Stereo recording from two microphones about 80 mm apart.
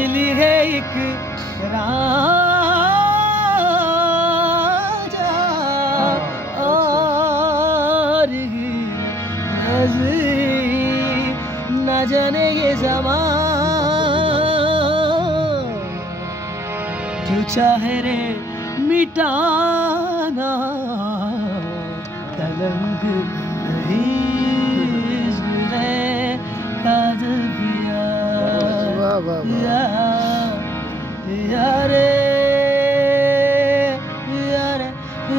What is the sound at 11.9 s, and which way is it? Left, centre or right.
Music, right.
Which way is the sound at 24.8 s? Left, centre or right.
Centre.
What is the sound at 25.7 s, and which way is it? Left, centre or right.
Music, centre.